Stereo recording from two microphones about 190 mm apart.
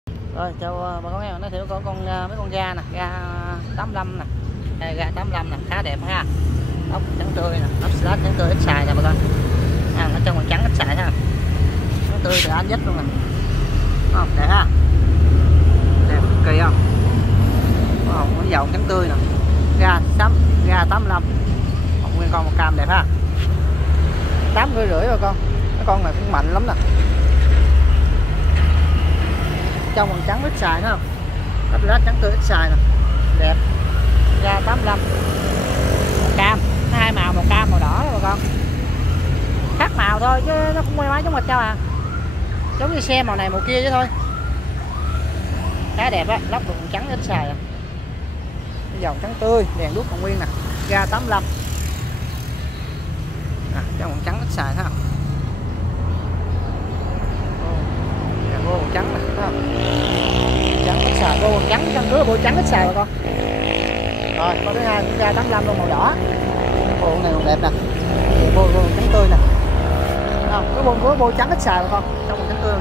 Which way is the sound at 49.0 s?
15° right (ahead or behind).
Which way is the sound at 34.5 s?
10° right (ahead or behind).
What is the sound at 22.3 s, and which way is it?
Speech, 10° right (ahead or behind).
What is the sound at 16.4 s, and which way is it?
Speech, centre (ahead or behind).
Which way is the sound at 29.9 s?
20° right (ahead or behind).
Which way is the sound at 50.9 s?
10° left (ahead or behind).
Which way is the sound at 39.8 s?
5° left (ahead or behind).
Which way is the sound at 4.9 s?
Centre (ahead or behind).